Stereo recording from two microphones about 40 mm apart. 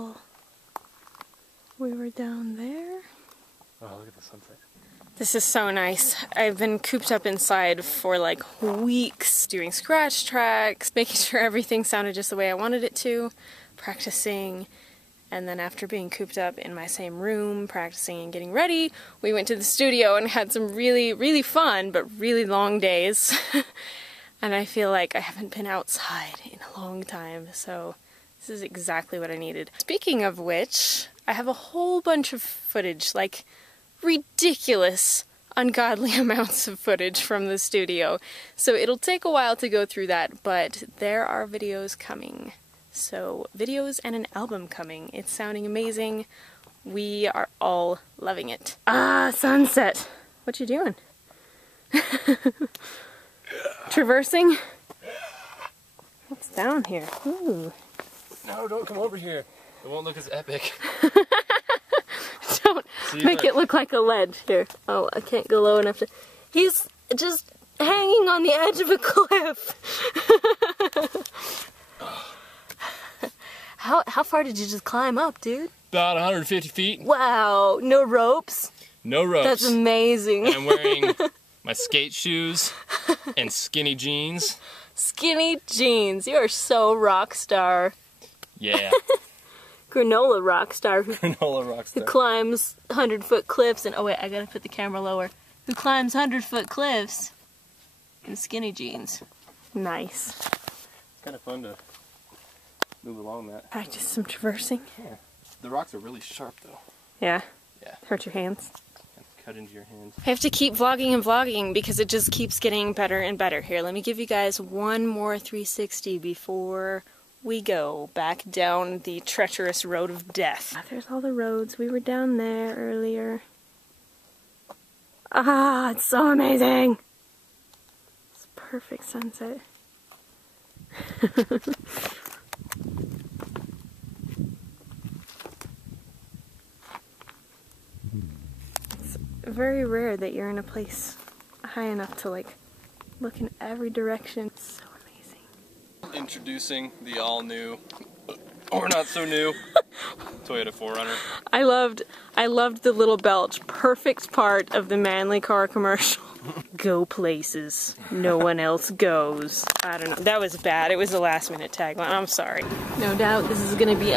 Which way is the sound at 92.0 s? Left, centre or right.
Centre.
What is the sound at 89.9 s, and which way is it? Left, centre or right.
Speech, left.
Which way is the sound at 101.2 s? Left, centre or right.
Left.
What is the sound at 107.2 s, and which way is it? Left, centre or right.
Speech, left.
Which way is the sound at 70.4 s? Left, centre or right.
Centre.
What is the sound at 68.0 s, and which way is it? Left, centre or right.
Speech, left.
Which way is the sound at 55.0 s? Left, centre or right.
Centre.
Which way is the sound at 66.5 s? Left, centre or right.
Left.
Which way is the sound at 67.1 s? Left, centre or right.
Left.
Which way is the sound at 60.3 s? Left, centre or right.
Centre.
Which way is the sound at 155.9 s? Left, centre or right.
Centre.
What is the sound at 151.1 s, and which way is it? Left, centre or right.
Speech, centre.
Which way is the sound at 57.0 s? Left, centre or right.
Centre.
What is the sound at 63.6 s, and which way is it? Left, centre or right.
Speech, left.